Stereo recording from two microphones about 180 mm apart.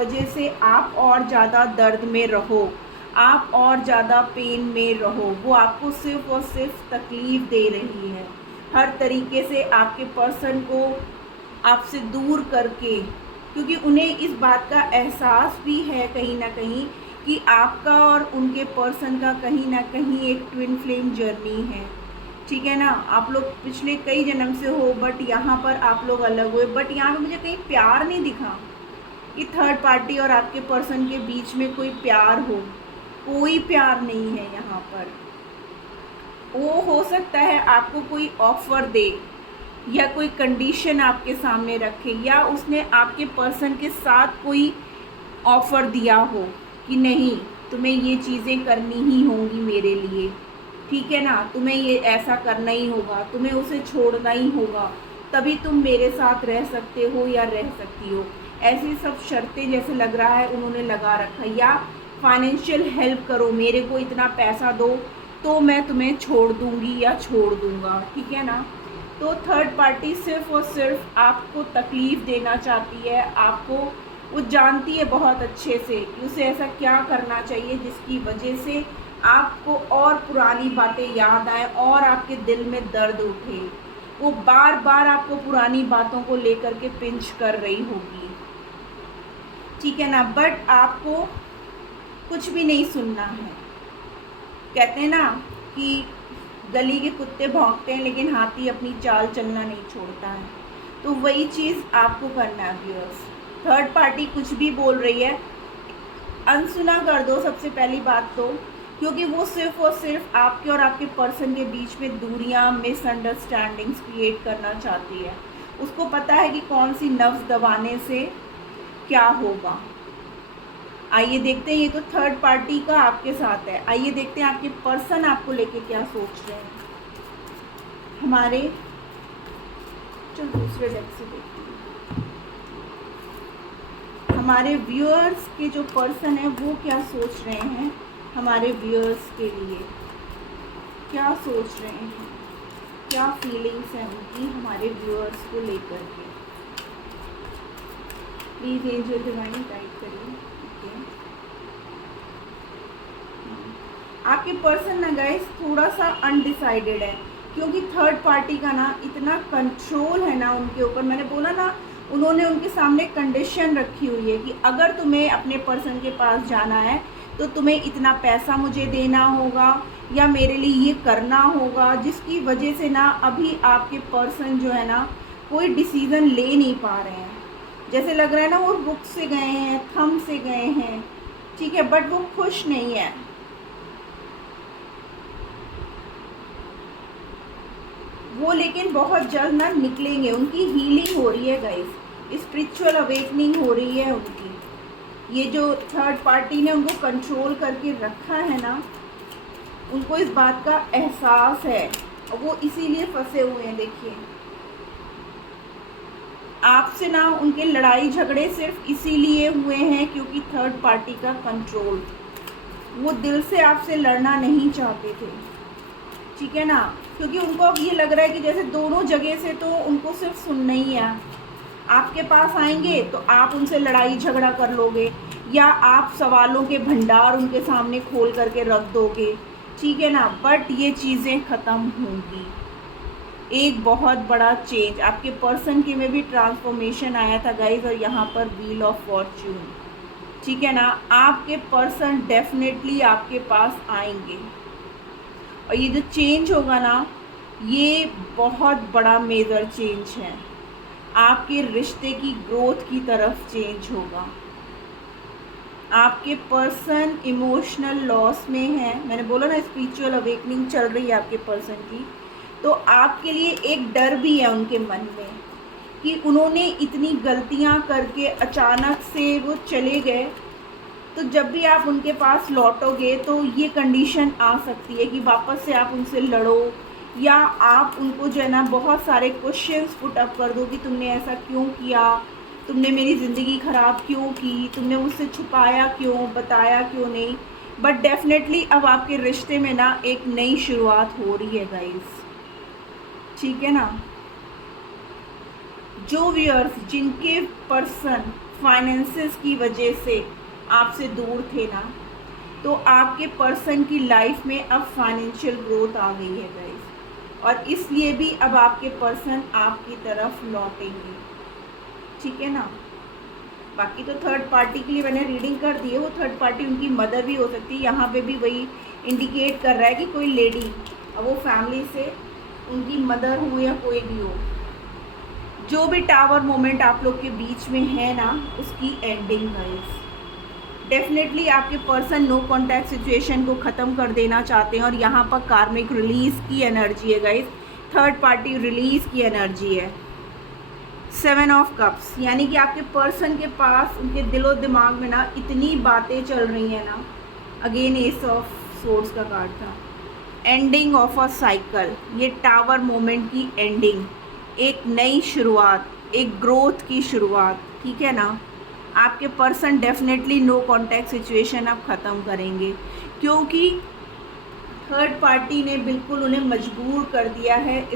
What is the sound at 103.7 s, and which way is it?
A woman's voice, 50° right (ahead or behind).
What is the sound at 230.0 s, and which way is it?
A woman's voice, 50° right (ahead or behind).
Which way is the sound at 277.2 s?
55° right (ahead or behind).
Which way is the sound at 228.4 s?
55° right (ahead or behind).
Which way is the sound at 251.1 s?
50° right (ahead or behind).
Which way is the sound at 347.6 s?
65° right (ahead or behind).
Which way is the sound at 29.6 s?
60° right (ahead or behind).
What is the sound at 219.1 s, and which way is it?
A woman's voice, 50° right (ahead or behind).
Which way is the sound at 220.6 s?
55° right (ahead or behind).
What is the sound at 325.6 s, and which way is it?
A woman's voice, 60° right (ahead or behind).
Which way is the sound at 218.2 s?
55° right (ahead or behind).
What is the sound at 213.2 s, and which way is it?
A woman's voice, 50° right (ahead or behind).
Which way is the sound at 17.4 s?
60° right (ahead or behind).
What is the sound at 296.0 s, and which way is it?
Speech, 50° right (ahead or behind).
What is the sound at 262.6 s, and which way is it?
Speech, 55° right (ahead or behind).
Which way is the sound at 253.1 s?
55° right (ahead or behind).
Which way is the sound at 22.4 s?
55° right (ahead or behind).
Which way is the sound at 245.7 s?
50° right (ahead or behind).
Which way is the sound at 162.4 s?
50° right (ahead or behind).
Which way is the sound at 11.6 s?
60° right (ahead or behind).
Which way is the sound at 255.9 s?
55° right (ahead or behind).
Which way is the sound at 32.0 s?
55° right (ahead or behind).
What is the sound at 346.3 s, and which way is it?
A woman's voice, 65° right (ahead or behind).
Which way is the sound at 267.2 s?
50° right (ahead or behind).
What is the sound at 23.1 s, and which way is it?
A woman's voice, 60° right (ahead or behind).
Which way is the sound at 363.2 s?
65° right (ahead or behind).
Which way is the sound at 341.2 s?
65° right (ahead or behind).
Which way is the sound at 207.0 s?
50° right (ahead or behind).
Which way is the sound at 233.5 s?
55° right (ahead or behind).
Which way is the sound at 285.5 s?
55° right (ahead or behind).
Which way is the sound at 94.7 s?
55° right (ahead or behind).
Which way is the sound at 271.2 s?
50° right (ahead or behind).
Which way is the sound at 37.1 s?
55° right (ahead or behind).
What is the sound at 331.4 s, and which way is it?
A woman's voice, 70° right (ahead or behind).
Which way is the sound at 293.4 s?
55° right (ahead or behind).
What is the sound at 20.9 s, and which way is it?
A woman's voice, 55° right (ahead or behind).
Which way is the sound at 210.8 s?
55° right (ahead or behind).